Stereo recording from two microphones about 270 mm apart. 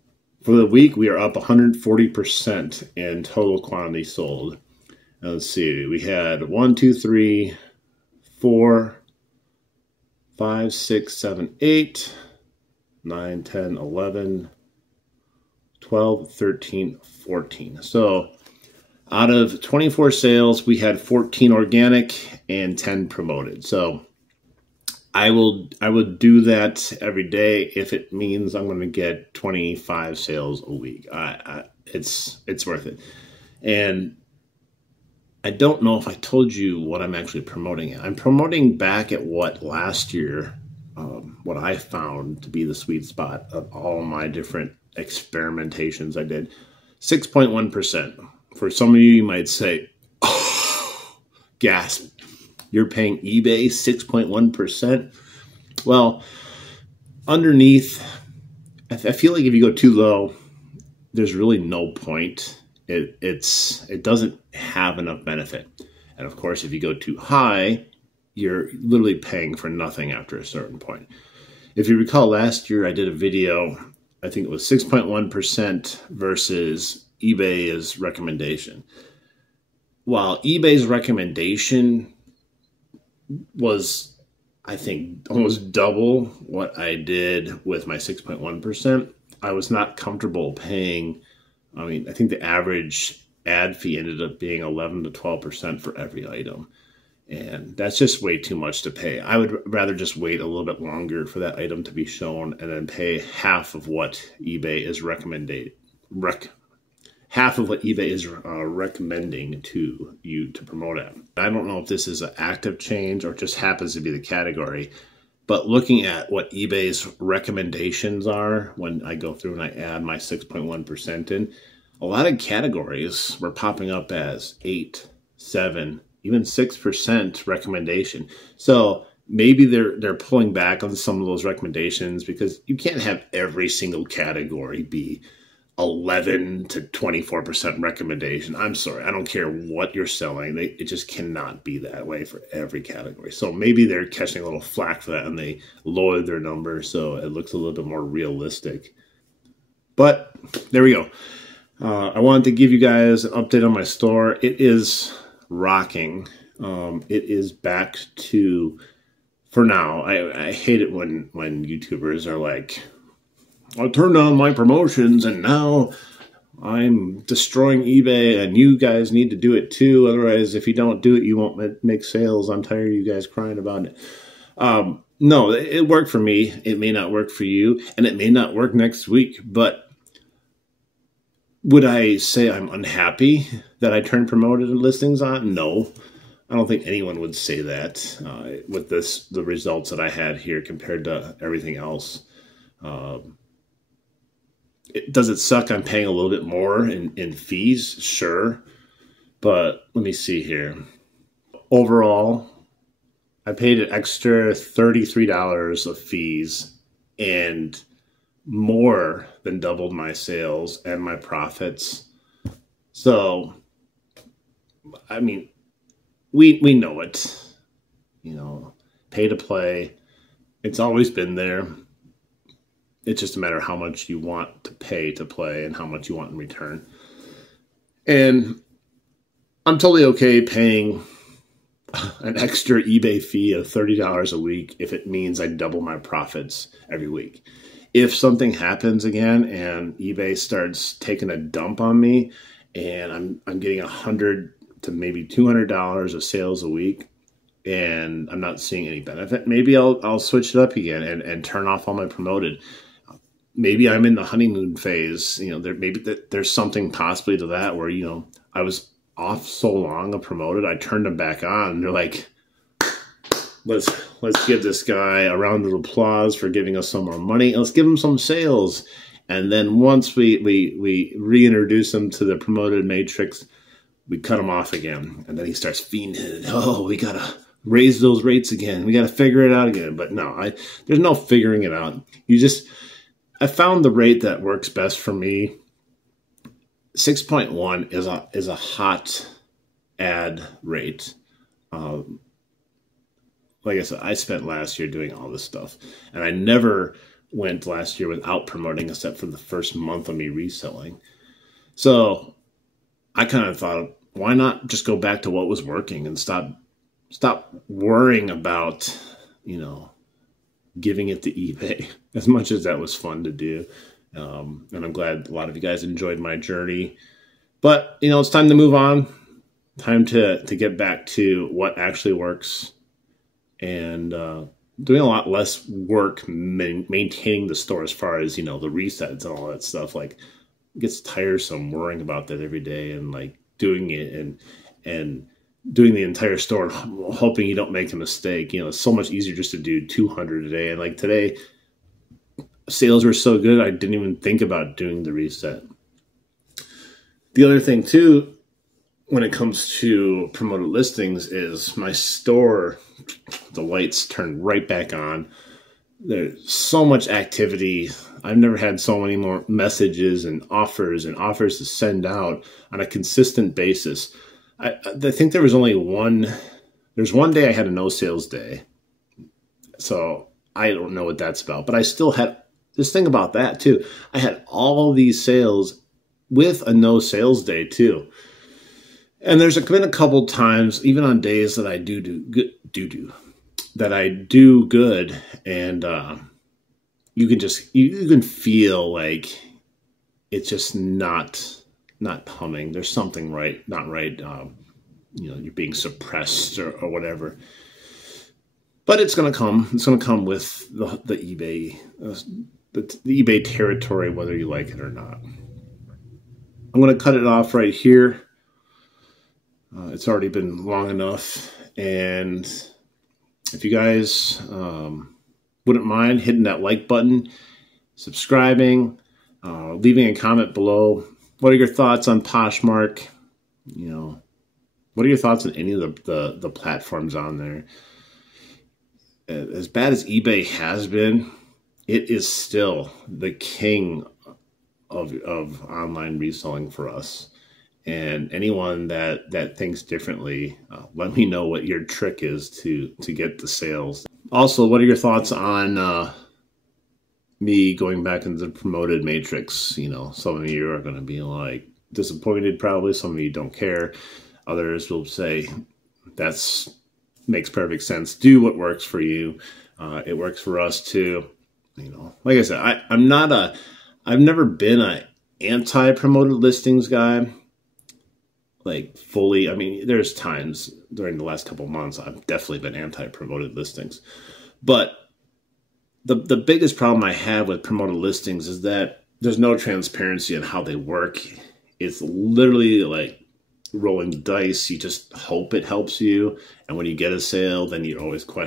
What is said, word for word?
For the week, we are up one hundred forty percent in total quantity sold. Now, let's see. We had one, two, three, four, five, six, seven, eight, nine, ten, eleven, twelve, thirteen, fourteen. So out of twenty-four sales, we had fourteen organic and ten promoted. So I will I will do that every day if it means I'm going to get twenty-five sales a week. I, I, it's it's worth it. And I don't know if I told you what I'm actually promoting at. I'm promoting back at what last year, um, what I found to be the sweet spot of all my different experimentations I did. six point one percent. For some of you, you might say, oh, gasp, you're paying eBay six point one percent? Well, underneath, I feel like if you go too low, there's really no point. It, it's, it doesn't have enough benefit. And of course, if you go too high, you're literally paying for nothing after a certain point. If you recall last year, I did a video, I think it was six point one percent versus eBay's recommendation. While eBay's recommendation was, I think, almost double what I did with my six point one percent, I was not comfortable paying. I mean, I think the average ad fee ended up being eleven to twelve percent for every item. And that's just way too much to pay. I would rather just wait a little bit longer for that item to be shown and then pay half of what eBay is recommended, rec, half of what eBay is uh, recommending to you to promote at. I don't know if this is an active change or just happens to be the category, but looking at what eBay's recommendations are when I go through and I add my six point one percent in, a lot of categories were popping up as eight, seven, even six percent recommendation. So maybe they're they're pulling back on some of those recommendations because you can't have every single category be eleven to twenty-four percent recommendation. I'm sorry, I don't care what you're selling. They, it just cannot be that way for every category. So maybe they're catching a little flack for that and they lowered their number so it looks a little bit more realistic. But there we go. Uh, I wanted to give you guys an update on my store. It is rocking. Um, it is back to, for now, I, I hate it when, when YouTubers are like, I turned on my promotions and now I'm destroying eBay and you guys need to do it too. Otherwise, if you don't do it, you won't make sales. I'm tired of you guys crying about it. Um, no, it worked for me. It may not work for you and it may not work next week, but would I say I'm unhappy that I turned promoted listings on? No, I don't think anyone would say that uh, with this, the results that I had here compared to everything else. Um, it, does it suck I'm paying a little bit more in, in fees? Sure. But let me see here. Overall, I paid an extra thirty-three dollars of fees and more than doubled my sales and my profits. So, I mean, we we know it. You know, pay to play. It's always been there. It's just a matter of how much you want to pay to play and how much you want in return. And I'm totally okay paying an extra eBay fee of thirty dollars a week if it means I double my profits every week. If something happens again and eBay starts taking a dump on me and I'm, I'm getting one hundred to maybe two hundred dollars of sales a week and I'm not seeing any benefit, maybe I'll, I'll switch it up again and, and turn off all my promoted. Maybe I'm in the honeymoon phase. You know, there maybe that there's something possibly to that where, you know, I was off so long of promoted, I turned them back on and they're like, Let's let's give this guy a round of applause for giving us some more money. Let's give him some sales. And then once we, we, we reintroduce him to the promoted matrix, we cut him off again. And then he starts fiending. Oh, we got to raise those rates again. We got to figure it out again. But no, I there's no figuring it out. You just, I found the rate that works best for me. six point one is a, is a hot ad rate. Um, like I said, I spent last year doing all this stuff. And I never went last year without promoting except for the first month of me reselling. So I kind of thought, why not just go back to what was working and stop stop worrying about, you know, giving it to eBay, as much as that was fun to do. Um, and I'm glad a lot of you guys enjoyed my journey. But, you know, it's time to move on. Time to, to get back to what actually works. And uh, doing a lot less work ma maintaining the store as far as, you know, the resets and all that stuff. Like, it gets tiresome worrying about that every day and, like, doing it and and doing the entire store and hoping you don't make a mistake. You know, it's so much easier just to do two hundred a day. And, like, today, sales were so good, I didn't even think about doing the reset. The other thing, too, when it comes to promoted listings is my store, the lights turned right back on. There's so much activity. I've never had so many more messages and offers and offers to send out on a consistent basis. I, I think there was only one, there's one day I had a no sales day. So I don't know what that's about, but I still had this thing about that too. I had all these sales with a no sales day too. And there's been a couple times, even on days that I do do good, do do that I do good, and uh, you can just you, you can feel like it's just not not humming. There's something right, not right. Um, you know, you're being suppressed or, or whatever. But it's gonna come. It's gonna come with the the eBay uh, the, the eBay territory, whether you like it or not. I'm gonna cut it off right here. Uh, it's already been long enough, and if you guys um, wouldn't mind hitting that like button, subscribing, uh, leaving a comment below. What are your thoughts on Poshmark? You know, what are your thoughts on any of the, the, the platforms on there? As bad as eBay has been, it is still the king of, of online reselling for us. And anyone that, that thinks differently, uh, let me know what your trick is to, to get the sales. Also, what are your thoughts on uh, me going back into the promoted matrix? You know, some of you are going to be like disappointed probably. Some of you don't care. Others will say that's makes perfect sense. Do what works for you. Uh, it works for us too. You know, like I said, I, I'm not a, I've never been a anti-promoted listings guy. Like fully, I mean, there's times during the last couple of months I've definitely been anti-promoted listings. But the, the biggest problem I have with promoted listings is that there's no transparency in how they work. It's literally like rolling the dice. You just hope it helps you. And when you get a sale, then you always question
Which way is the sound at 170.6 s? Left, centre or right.
Centre.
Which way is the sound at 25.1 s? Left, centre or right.
Centre.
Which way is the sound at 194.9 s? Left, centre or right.
Centre.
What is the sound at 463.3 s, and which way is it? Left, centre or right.
Speech, right.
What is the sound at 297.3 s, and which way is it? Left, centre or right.
Speech, centre.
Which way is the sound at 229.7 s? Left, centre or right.
Centre.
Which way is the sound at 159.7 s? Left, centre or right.
Centre.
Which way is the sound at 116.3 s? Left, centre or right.
Centre.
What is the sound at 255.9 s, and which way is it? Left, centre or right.
Speech, centre.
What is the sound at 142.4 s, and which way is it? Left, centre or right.
Speech, centre.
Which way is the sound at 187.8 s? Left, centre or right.
Centre.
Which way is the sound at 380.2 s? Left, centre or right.
Centre.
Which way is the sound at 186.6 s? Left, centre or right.
Right.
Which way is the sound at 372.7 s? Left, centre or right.
Centre.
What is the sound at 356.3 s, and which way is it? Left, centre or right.
Speech, centre.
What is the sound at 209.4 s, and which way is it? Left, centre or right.
Speech, centre.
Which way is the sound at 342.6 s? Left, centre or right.
Centre.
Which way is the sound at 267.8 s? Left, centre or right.
Centre.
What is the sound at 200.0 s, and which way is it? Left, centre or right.
Speech, right.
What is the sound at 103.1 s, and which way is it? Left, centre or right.
Speech, centre.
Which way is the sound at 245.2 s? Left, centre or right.
Centre.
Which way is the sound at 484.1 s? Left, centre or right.
Centre.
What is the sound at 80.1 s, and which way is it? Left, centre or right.
Speech, centre.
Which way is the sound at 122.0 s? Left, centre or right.
Centre.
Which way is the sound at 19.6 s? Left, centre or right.
Centre.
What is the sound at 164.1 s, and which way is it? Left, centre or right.
Speech, centre.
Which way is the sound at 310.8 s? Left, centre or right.
Centre.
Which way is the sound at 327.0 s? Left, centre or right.
Centre.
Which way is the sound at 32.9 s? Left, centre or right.
Centre.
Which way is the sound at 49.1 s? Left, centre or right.
Centre.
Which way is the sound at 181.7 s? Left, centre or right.
Centre.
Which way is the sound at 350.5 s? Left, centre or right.
Centre.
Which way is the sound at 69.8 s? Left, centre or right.
Centre.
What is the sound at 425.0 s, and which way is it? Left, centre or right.
Speech, centre.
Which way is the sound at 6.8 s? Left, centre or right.
Centre.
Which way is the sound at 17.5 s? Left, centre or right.
Centre.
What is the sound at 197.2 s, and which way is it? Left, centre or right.
Speech, right.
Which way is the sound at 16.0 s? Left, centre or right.
Centre.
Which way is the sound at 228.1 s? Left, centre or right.
Centre.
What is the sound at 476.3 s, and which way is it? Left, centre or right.
Speech, centre.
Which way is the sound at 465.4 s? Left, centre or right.
Centre.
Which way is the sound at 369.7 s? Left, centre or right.
Centre.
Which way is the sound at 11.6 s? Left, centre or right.
Centre.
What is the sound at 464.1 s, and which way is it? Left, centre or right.
Speech, centre.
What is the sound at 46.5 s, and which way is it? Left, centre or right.
Speech, centre.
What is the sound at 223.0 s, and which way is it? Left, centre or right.
Speech, centre.